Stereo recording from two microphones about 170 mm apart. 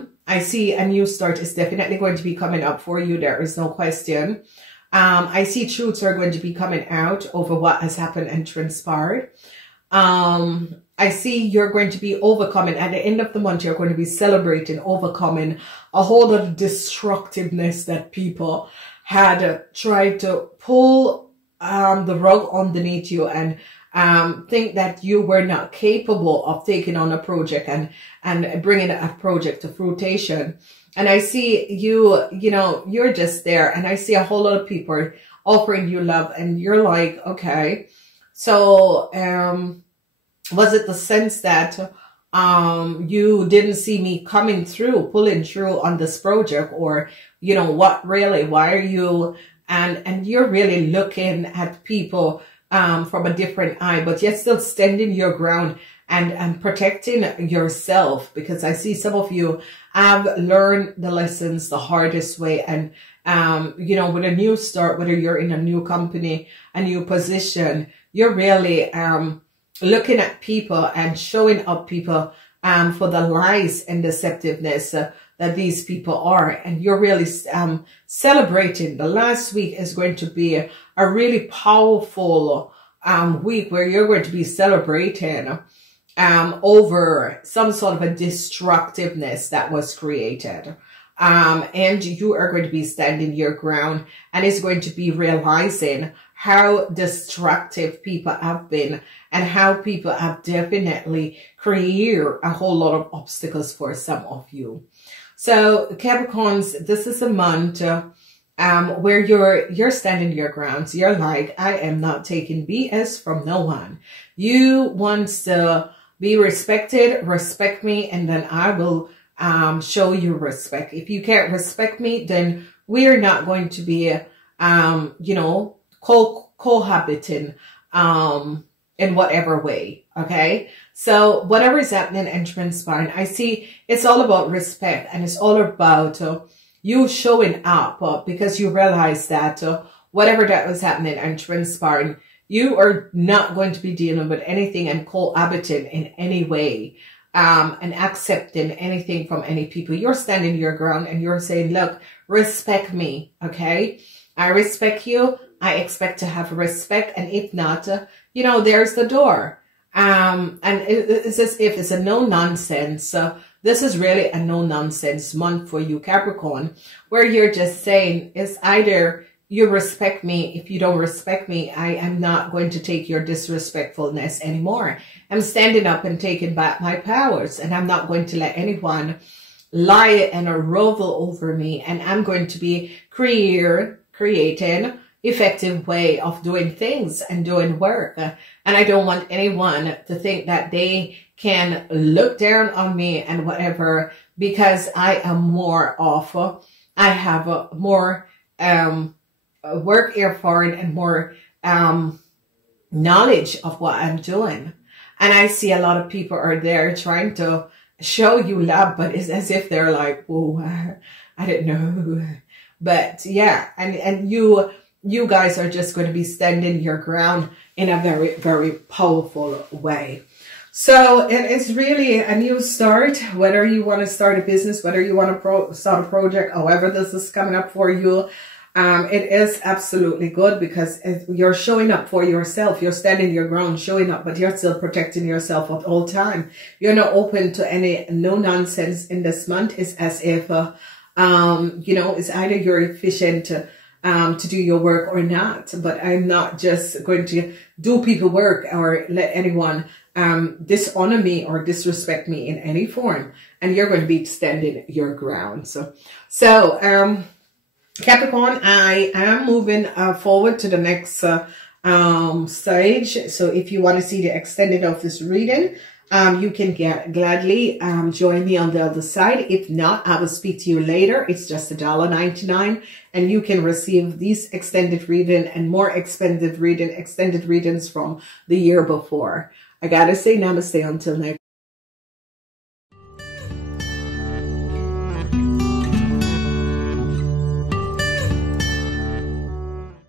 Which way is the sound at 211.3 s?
40° right (ahead or behind).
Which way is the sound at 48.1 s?
40° right (ahead or behind).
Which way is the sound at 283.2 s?
Centre (ahead or behind).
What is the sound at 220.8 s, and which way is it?
Speech, 50° right (ahead or behind).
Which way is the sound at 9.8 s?
40° right (ahead or behind).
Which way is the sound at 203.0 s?
40° right (ahead or behind).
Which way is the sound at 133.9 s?
40° right (ahead or behind).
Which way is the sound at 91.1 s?
45° right (ahead or behind).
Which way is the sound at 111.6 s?
40° right (ahead or behind).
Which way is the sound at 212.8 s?
40° right (ahead or behind).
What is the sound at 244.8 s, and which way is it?
Speech, 50° right (ahead or behind).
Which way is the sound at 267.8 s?
45° right (ahead or behind).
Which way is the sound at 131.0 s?
40° right (ahead or behind).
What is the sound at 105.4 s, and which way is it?
Speech, 40° right (ahead or behind).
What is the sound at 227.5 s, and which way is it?
Speech, 50° right (ahead or behind).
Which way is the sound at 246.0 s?
50° right (ahead or behind).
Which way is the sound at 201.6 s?
40° right (ahead or behind).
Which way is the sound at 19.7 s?
40° right (ahead or behind).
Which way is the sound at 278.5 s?
35° right (ahead or behind).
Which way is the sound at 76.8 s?
40° right (ahead or behind).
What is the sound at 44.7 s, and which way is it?
Speech, 45° right (ahead or behind).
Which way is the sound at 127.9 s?
40° right (ahead or behind).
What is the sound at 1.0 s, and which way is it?
A woman's voice, 40° right (ahead or behind).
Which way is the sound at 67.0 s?
40° right (ahead or behind).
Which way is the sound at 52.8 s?
40° right (ahead or behind).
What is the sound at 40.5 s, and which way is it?
Speech, 40° right (ahead or behind).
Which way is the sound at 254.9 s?
35° right (ahead or behind).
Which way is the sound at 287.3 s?
10° left (ahead or behind).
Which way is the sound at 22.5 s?
40° right (ahead or behind).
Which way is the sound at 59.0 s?
40° right (ahead or behind).